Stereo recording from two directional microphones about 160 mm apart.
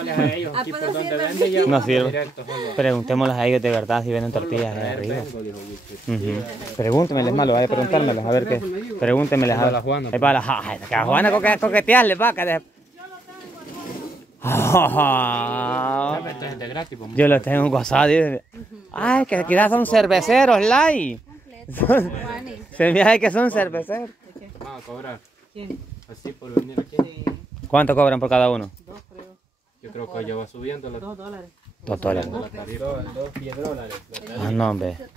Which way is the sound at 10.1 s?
10° left (ahead or behind).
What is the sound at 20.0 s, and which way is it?
Speech, centre (ahead or behind).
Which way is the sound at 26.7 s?
25° left (ahead or behind).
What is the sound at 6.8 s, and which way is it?
Speech, 20° left (ahead or behind).